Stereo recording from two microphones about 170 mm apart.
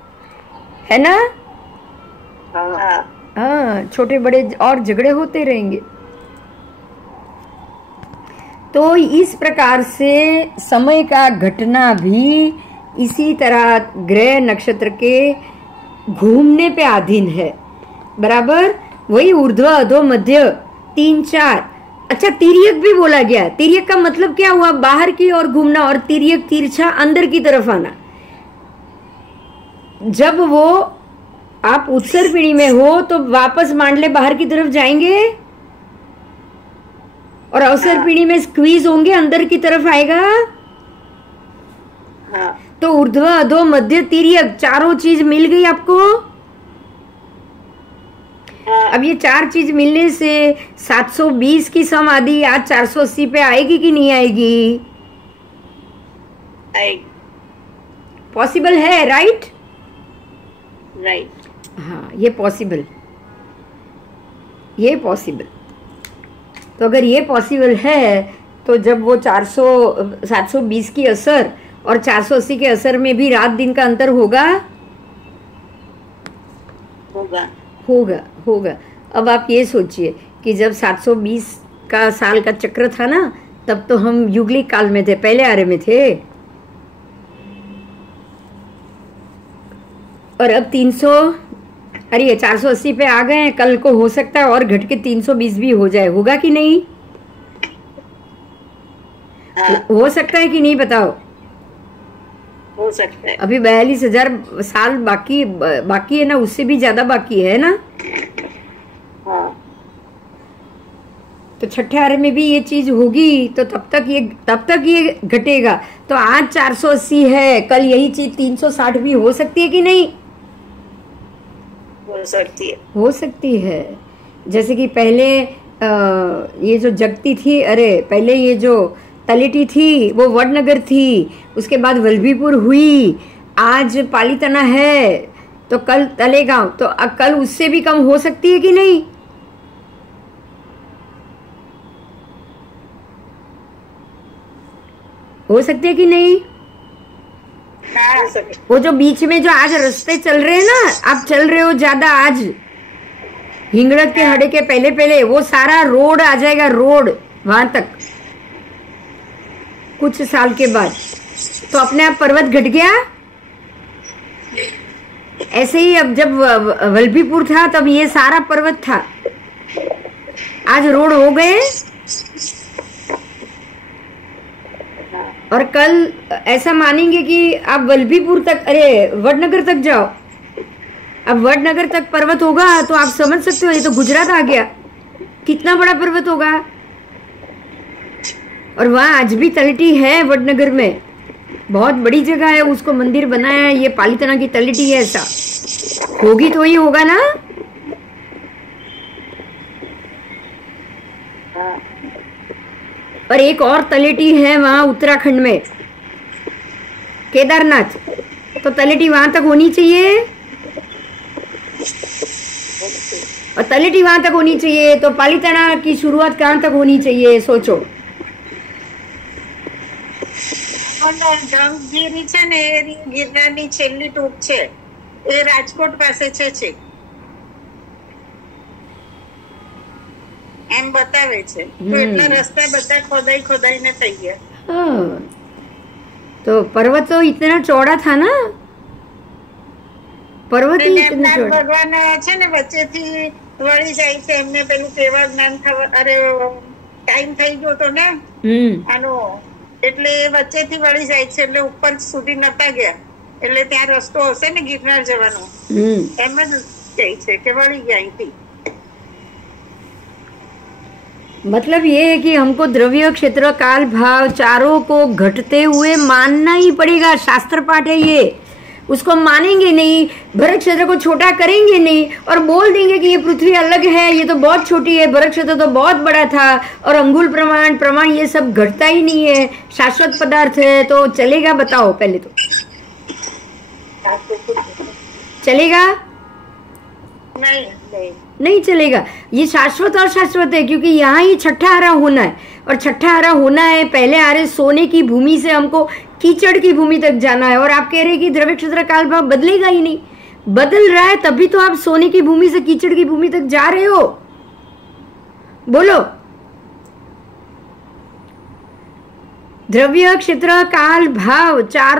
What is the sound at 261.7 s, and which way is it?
A woman's voice, 5° right (ahead or behind).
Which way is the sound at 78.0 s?
Centre (ahead or behind).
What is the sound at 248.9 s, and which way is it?
A woman's voice, 40° right (ahead or behind).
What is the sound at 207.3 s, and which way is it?
A woman's voice, 5° right (ahead or behind).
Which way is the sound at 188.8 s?
Centre (ahead or behind).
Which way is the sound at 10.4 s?
20° left (ahead or behind).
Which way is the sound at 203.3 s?
Centre (ahead or behind).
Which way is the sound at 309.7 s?
Centre (ahead or behind).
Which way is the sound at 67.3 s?
Centre (ahead or behind).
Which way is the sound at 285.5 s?
5° left (ahead or behind).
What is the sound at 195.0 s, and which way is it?
Speech, 50° right (ahead or behind).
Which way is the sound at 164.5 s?
50° right (ahead or behind).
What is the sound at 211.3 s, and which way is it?
Snake, 50° right (ahead or behind).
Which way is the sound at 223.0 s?
45° right (ahead or behind).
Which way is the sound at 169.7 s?
50° right (ahead or behind).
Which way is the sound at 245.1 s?
45° right (ahead or behind).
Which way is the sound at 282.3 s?
45° right (ahead or behind).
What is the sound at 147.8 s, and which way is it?
A woman's voice, 45° right (ahead or behind).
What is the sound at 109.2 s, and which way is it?
Vehicle, 40° right (ahead or behind).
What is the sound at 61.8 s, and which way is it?
Speech, centre (ahead or behind).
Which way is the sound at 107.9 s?
45° right (ahead or behind).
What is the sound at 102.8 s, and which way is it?
Speech, 45° right (ahead or behind).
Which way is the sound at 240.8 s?
45° right (ahead or behind).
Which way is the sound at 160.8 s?
50° right (ahead or behind).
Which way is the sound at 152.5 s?
45° right (ahead or behind).